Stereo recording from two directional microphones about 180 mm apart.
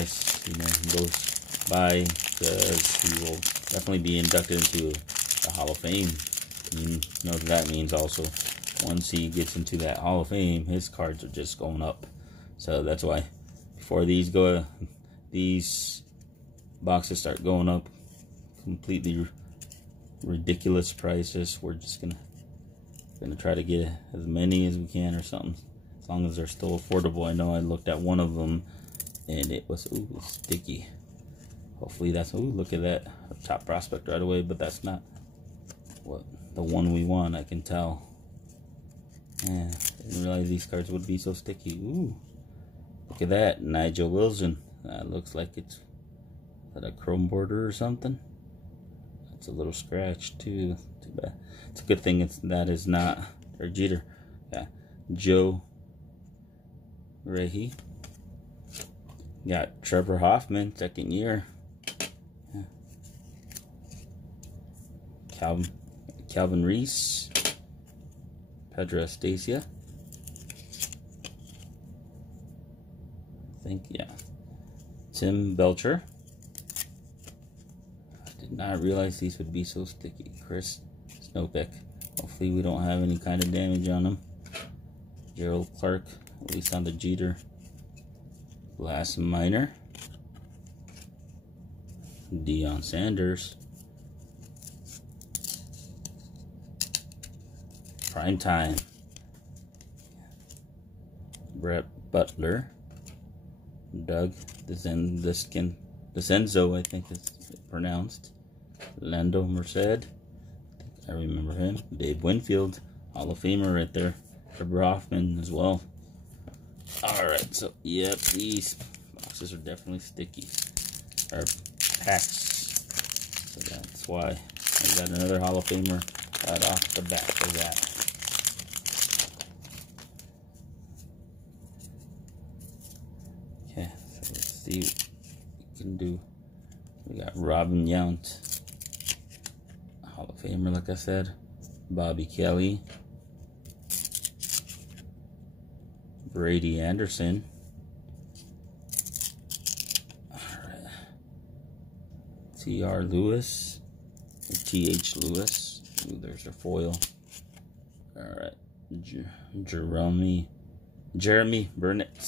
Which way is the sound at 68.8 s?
25° left (ahead or behind).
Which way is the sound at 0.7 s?
50° left (ahead or behind).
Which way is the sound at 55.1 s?
30° left (ahead or behind).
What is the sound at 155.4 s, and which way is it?
Speech, 20° left (ahead or behind).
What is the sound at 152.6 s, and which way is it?
Speech, 25° left (ahead or behind).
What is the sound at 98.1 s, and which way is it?
Speech, 25° left (ahead or behind).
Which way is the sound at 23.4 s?
30° left (ahead or behind).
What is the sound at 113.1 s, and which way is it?
Speech, 35° left (ahead or behind).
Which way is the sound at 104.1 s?
20° left (ahead or behind).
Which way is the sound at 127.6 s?
30° left (ahead or behind).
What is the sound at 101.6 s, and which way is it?
Speech, 25° left (ahead or behind).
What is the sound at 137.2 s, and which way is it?
Speech, 30° left (ahead or behind).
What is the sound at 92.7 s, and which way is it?
Speech, 30° left (ahead or behind).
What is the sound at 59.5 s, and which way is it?
Speech, 30° left (ahead or behind).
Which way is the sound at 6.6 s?
45° left (ahead or behind).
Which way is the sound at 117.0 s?
35° left (ahead or behind).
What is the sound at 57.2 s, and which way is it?
Speech, 25° left (ahead or behind).